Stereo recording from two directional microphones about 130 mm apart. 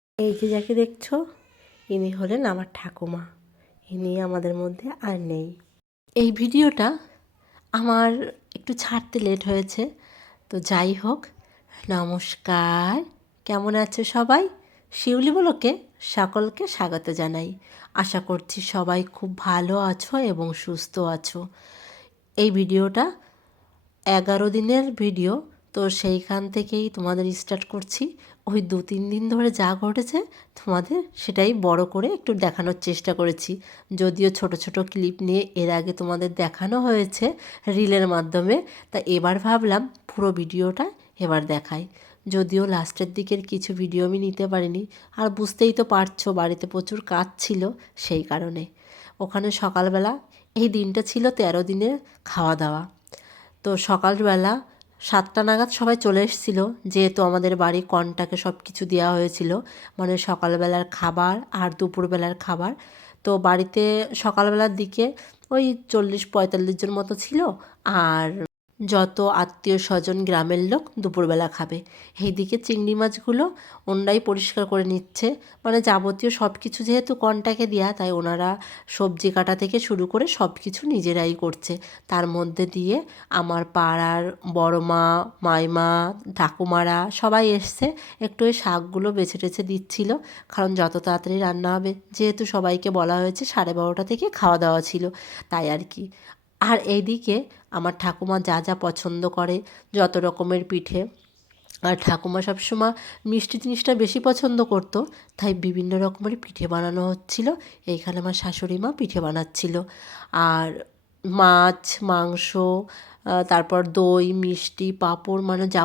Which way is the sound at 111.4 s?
25° left (ahead or behind).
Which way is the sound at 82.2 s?
10° left (ahead or behind).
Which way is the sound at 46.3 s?
30° left (ahead or behind).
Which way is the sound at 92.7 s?
25° left (ahead or behind).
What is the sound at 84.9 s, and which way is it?
Speech, 25° left (ahead or behind).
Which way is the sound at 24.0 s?
25° left (ahead or behind).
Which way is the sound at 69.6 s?
25° left (ahead or behind).